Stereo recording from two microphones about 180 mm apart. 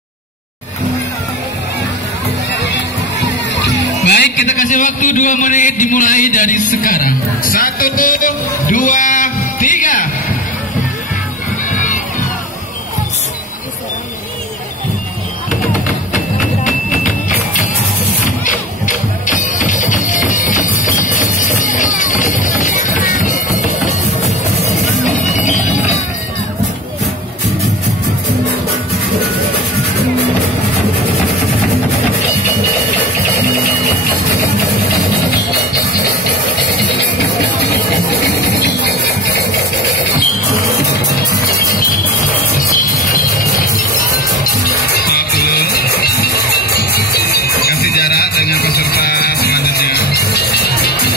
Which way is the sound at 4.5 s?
45° left (ahead or behind).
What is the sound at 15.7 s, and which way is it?
Music, 45° left (ahead or behind).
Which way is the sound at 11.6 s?
45° left (ahead or behind).